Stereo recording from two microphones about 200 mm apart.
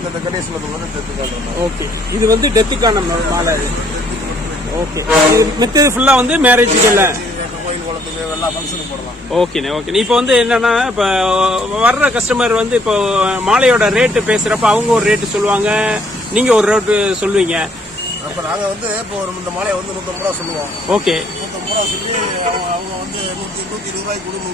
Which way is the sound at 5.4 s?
20° right (ahead or behind).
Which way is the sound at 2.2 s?
20° right (ahead or behind).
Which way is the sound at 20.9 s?
Centre (ahead or behind).